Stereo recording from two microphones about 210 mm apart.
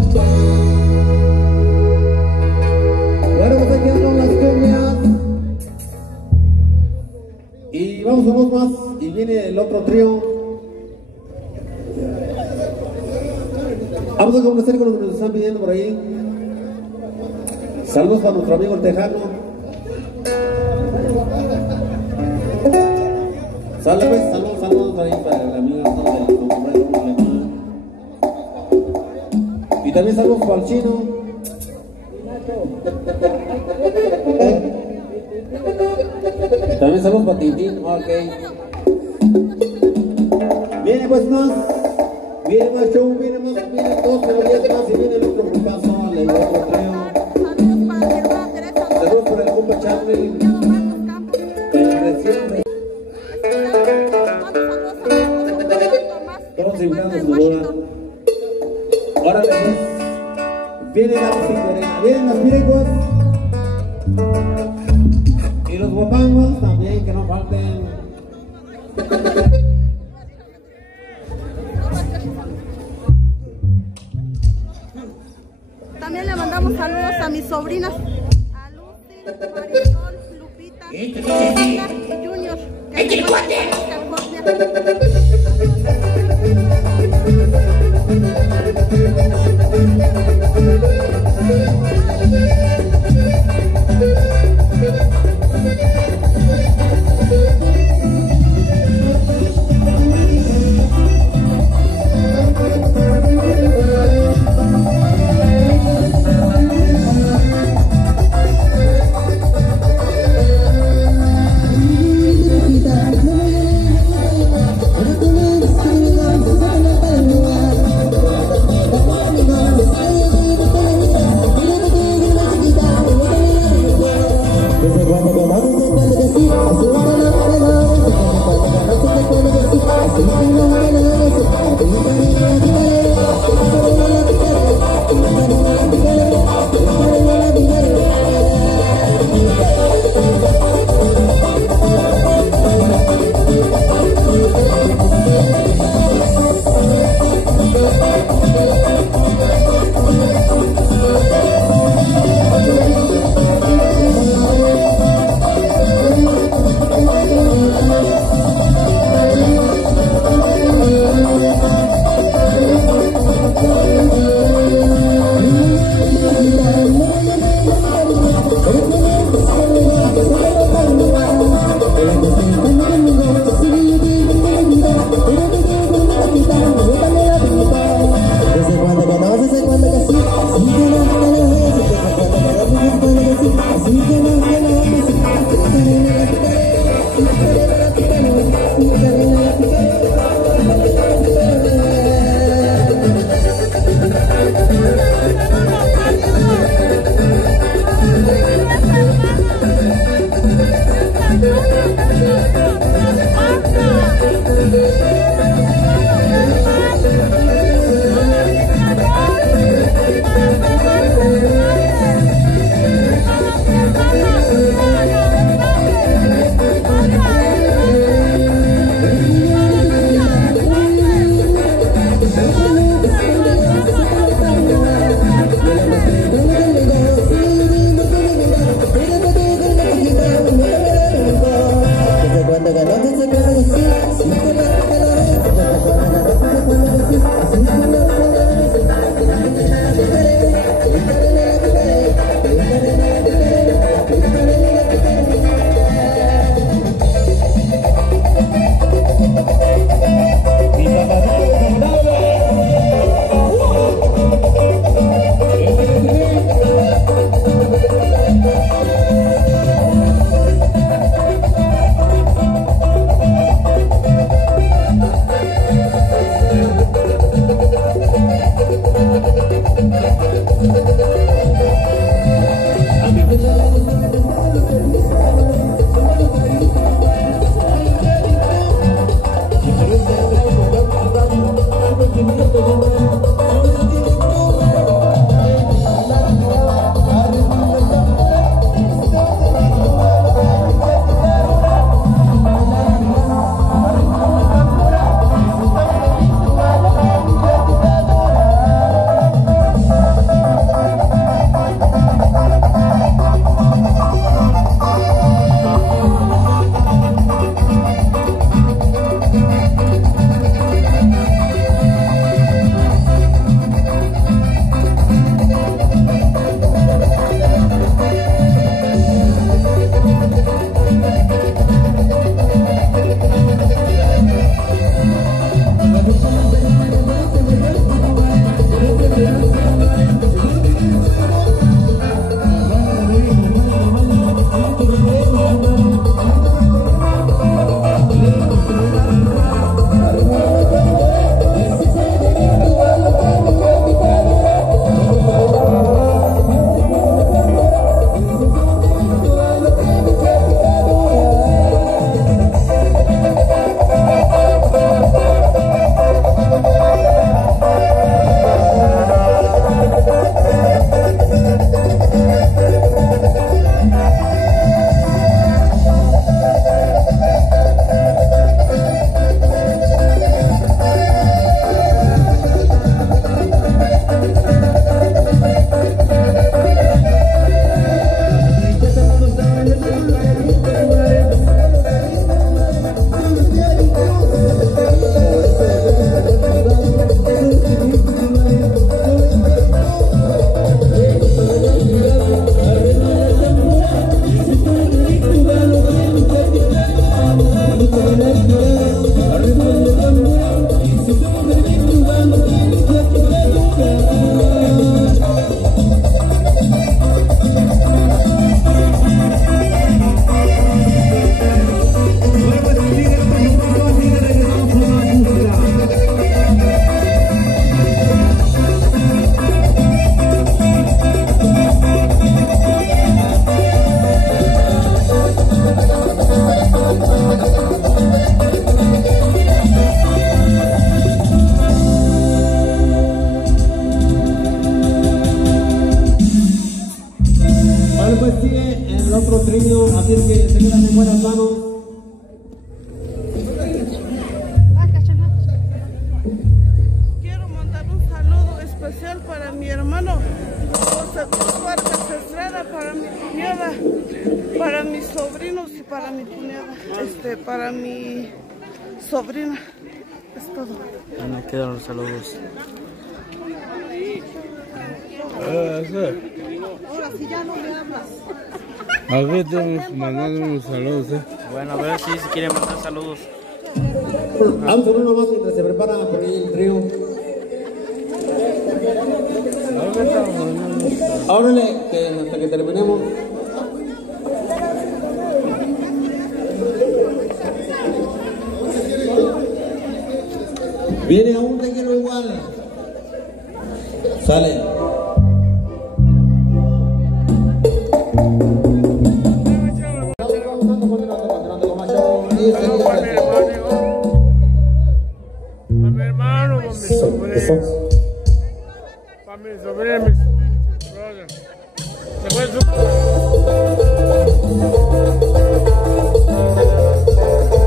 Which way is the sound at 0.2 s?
30° right (ahead or behind).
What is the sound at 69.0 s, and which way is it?
Music, 25° right (ahead or behind).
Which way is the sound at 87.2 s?
40° right (ahead or behind).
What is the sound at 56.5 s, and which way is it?
Chatter, 50° right (ahead or behind).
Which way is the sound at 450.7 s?
50° left (ahead or behind).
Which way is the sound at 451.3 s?
45° left (ahead or behind).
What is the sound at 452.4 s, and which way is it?
Speech, 10° right (ahead or behind).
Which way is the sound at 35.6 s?
45° right (ahead or behind).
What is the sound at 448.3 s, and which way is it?
Speech, centre (ahead or behind).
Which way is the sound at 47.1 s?
50° right (ahead or behind).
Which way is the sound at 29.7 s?
45° right (ahead or behind).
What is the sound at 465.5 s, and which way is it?
Speech, 5° right (ahead or behind).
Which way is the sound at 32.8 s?
45° right (ahead or behind).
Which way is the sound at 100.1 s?
35° right (ahead or behind).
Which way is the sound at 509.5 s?
15° right (ahead or behind).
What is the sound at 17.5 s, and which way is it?
A man's voice, 50° right (ahead or behind).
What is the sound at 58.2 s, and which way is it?
Music, 50° right (ahead or behind).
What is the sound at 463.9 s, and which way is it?
Chatter, 50° right (ahead or behind).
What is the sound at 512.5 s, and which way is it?
Music, 25° right (ahead or behind).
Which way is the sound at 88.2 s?
55° right (ahead or behind).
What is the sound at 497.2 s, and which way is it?
Music, 5° left (ahead or behind).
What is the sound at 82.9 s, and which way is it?
Music, 55° right (ahead or behind).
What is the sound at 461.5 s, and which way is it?
Speech, 10° left (ahead or behind).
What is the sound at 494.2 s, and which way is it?
A man's voice, 20° left (ahead or behind).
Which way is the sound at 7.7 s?
50° right (ahead or behind).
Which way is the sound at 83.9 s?
5° right (ahead or behind).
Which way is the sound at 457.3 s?
Centre (ahead or behind).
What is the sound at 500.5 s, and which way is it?
Music, 10° right (ahead or behind).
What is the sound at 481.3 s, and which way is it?
A man's voice, 30° left (ahead or behind).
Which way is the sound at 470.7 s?
55° right (ahead or behind).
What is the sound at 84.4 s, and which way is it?
Music, 55° right (ahead or behind).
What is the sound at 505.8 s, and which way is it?
Music, centre (ahead or behind).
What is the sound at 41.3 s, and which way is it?
Speech, 50° right (ahead or behind).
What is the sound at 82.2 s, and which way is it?
Music, 5° right (ahead or behind).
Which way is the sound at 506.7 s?
15° right (ahead or behind).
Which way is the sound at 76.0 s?
Centre (ahead or behind).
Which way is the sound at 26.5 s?
50° right (ahead or behind).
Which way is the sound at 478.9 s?
40° left (ahead or behind).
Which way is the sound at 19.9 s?
50° right (ahead or behind).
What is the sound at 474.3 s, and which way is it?
A man's voice, 45° left (ahead or behind).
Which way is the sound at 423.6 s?
30° left (ahead or behind).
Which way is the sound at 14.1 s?
50° right (ahead or behind).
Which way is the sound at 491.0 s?
30° left (ahead or behind).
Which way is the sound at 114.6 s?
20° left (ahead or behind).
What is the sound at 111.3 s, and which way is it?
Music, 15° left (ahead or behind).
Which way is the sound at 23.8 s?
55° right (ahead or behind).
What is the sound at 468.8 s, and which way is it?
Speech, 45° right (ahead or behind).